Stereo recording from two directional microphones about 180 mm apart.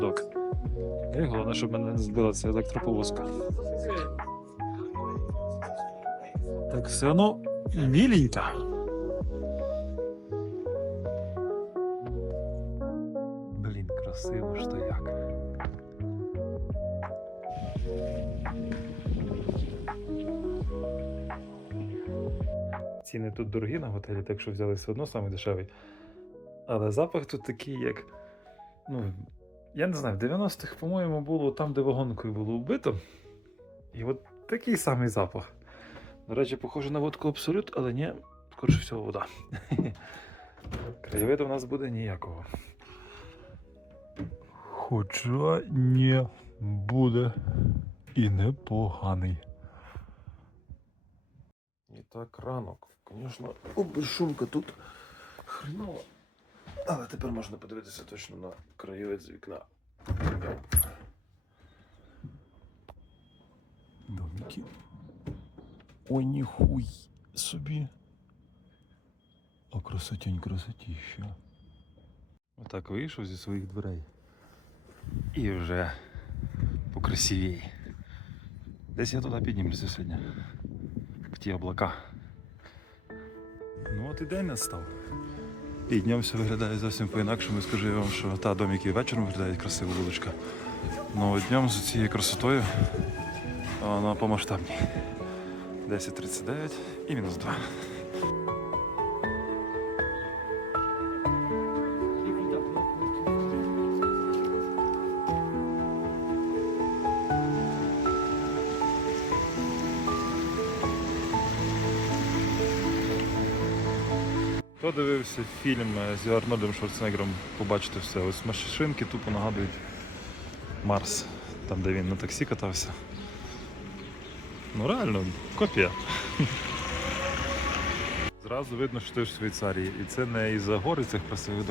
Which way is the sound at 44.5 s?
20° left (ahead or behind).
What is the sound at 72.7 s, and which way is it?
Speech, 5° left (ahead or behind).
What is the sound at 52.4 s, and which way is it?
Speech, 10° left (ahead or behind).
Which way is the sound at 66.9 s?
20° left (ahead or behind).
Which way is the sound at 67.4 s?
40° left (ahead or behind).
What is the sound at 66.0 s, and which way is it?
Speech, 30° left (ahead or behind).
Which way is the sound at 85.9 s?
10° left (ahead or behind).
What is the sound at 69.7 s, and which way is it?
Speech, 35° left (ahead or behind).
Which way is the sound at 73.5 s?
20° right (ahead or behind).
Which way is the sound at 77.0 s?
20° left (ahead or behind).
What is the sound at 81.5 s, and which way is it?
Speech, 30° left (ahead or behind).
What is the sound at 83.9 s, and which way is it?
Speech, 10° left (ahead or behind).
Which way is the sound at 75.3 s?
Centre (ahead or behind).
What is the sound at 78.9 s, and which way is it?
Speech, 30° left (ahead or behind).